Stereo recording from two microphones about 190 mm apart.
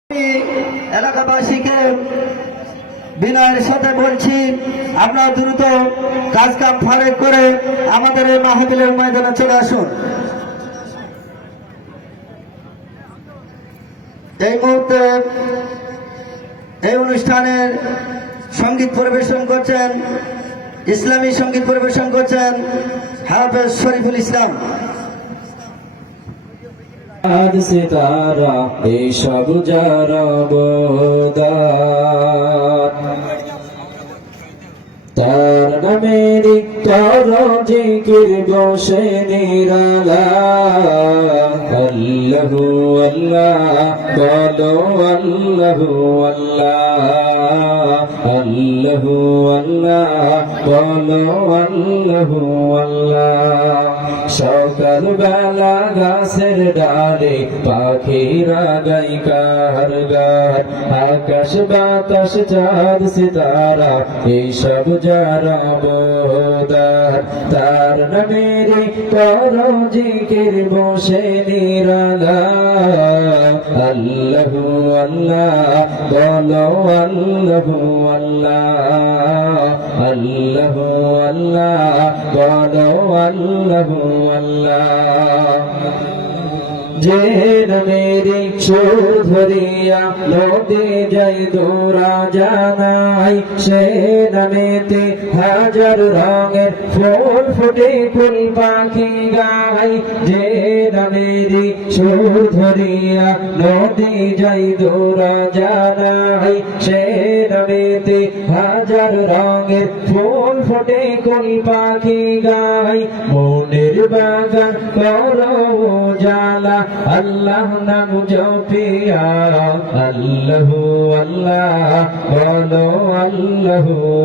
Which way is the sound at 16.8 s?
50° right (ahead or behind).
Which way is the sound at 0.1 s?
45° right (ahead or behind).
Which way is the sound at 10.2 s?
40° right (ahead or behind).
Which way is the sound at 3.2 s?
45° right (ahead or behind).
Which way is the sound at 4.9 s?
40° right (ahead or behind).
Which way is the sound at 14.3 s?
45° right (ahead or behind).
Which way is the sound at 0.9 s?
45° right (ahead or behind).